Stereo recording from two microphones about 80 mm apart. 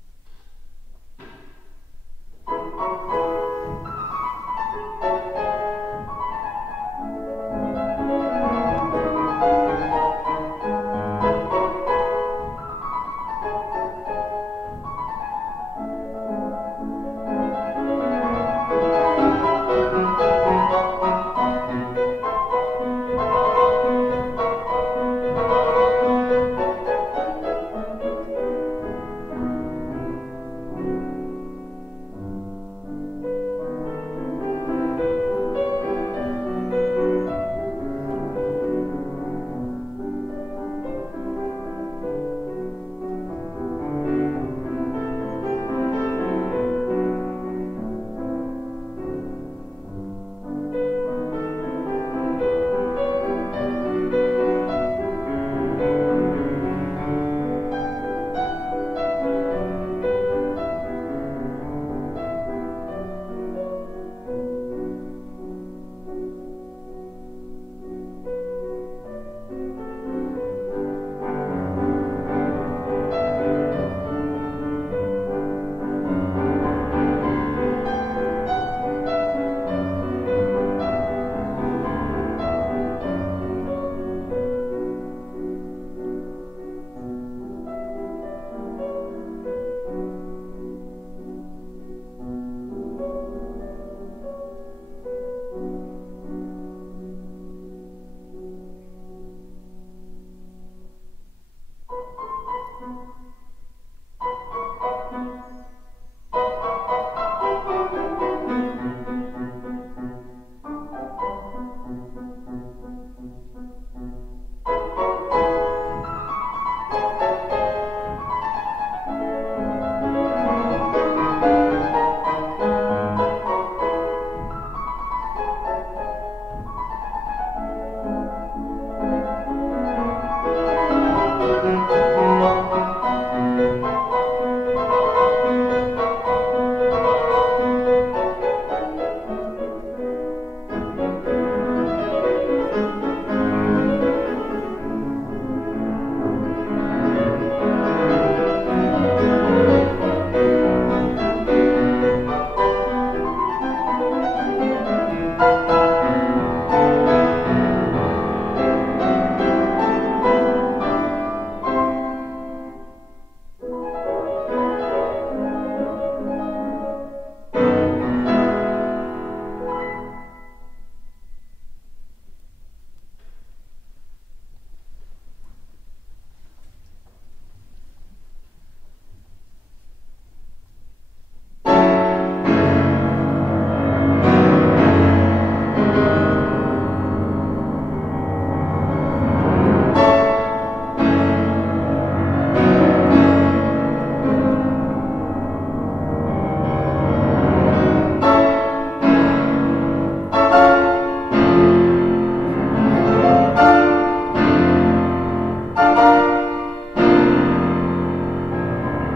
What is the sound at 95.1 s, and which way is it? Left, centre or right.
Music, centre.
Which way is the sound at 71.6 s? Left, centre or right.
Right.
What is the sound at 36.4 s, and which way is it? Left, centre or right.
Music, centre.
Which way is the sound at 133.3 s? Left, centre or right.
Centre.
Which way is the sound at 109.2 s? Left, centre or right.
Centre.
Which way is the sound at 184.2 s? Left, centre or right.
Right.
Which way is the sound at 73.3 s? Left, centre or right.
Centre.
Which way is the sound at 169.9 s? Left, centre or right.
Centre.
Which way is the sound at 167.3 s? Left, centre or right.
Centre.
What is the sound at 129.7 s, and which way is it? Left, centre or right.
Music, centre.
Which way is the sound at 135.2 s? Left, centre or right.
Left.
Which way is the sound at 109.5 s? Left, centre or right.
Centre.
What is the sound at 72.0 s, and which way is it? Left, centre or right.
Music, centre.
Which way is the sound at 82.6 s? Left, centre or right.
Centre.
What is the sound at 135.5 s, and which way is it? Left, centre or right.
Music, centre.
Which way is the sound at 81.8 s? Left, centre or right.
Centre.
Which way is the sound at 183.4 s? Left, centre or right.
Centre.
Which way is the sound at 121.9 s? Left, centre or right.
Centre.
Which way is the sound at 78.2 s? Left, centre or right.
Centre.